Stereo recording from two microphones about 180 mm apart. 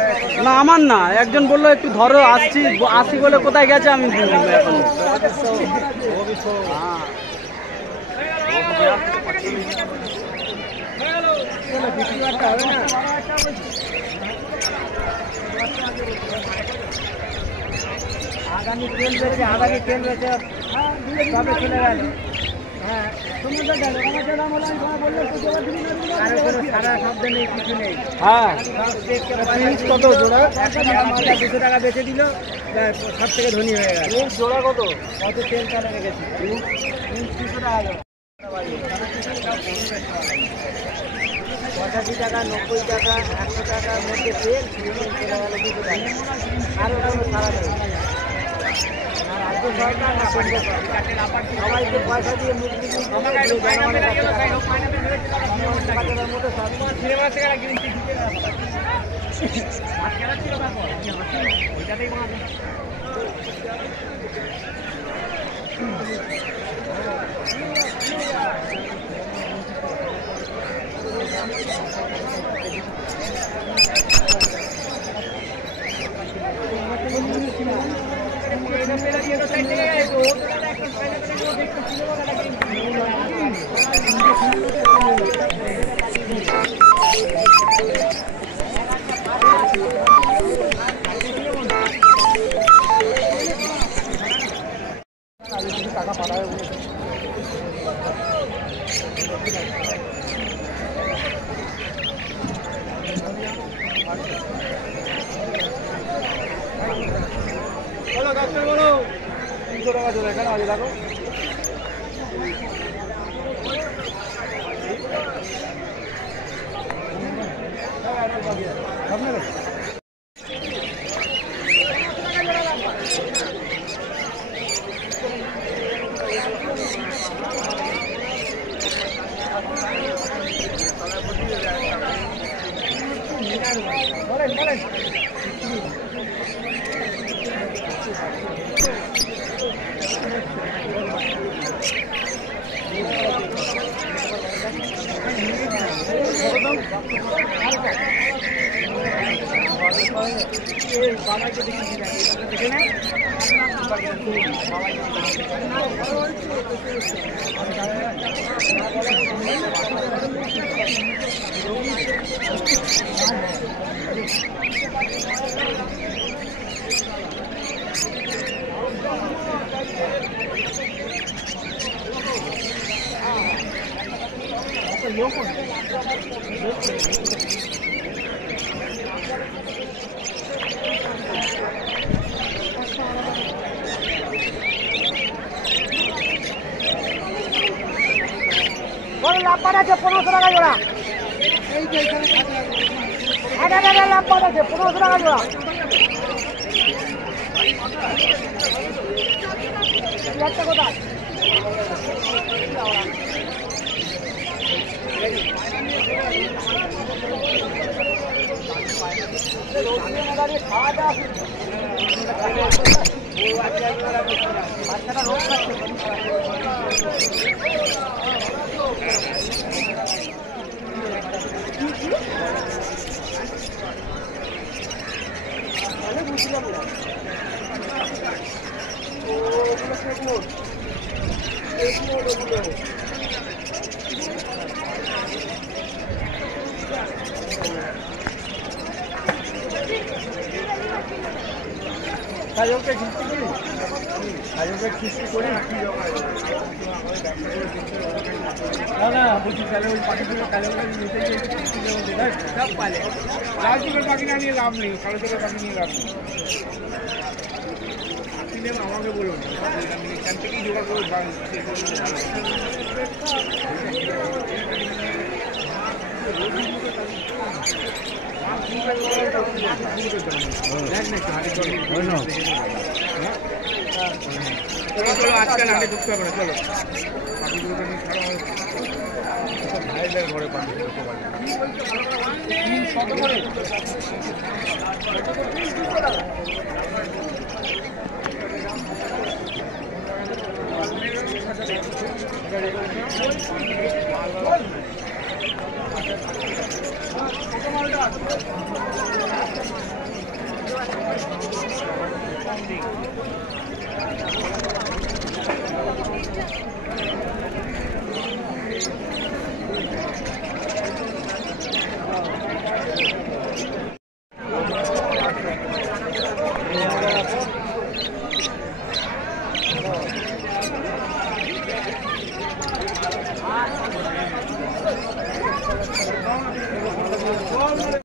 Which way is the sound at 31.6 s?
65° left (ahead or behind).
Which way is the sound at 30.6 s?
40° left (ahead or behind).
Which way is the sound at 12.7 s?
70° left (ahead or behind).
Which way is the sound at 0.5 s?
15° left (ahead or behind).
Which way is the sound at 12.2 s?
85° left.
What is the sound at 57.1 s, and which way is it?
Speech, 65° left (ahead or behind).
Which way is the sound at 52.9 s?
90° left.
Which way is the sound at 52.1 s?
5° right (ahead or behind).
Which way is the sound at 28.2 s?
25° left (ahead or behind).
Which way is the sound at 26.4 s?
55° left (ahead or behind).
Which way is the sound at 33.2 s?
50° left (ahead or behind).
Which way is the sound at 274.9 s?
65° left (ahead or behind).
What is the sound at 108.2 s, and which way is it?
A man's voice, 30° right (ahead or behind).